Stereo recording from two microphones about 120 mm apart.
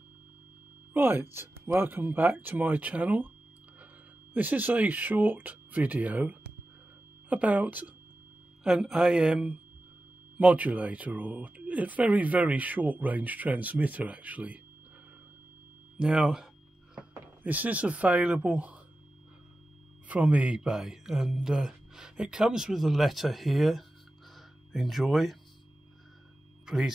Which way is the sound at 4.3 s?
15° right (ahead or behind).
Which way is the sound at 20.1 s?
10° right (ahead or behind).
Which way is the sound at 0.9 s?
15° right (ahead or behind).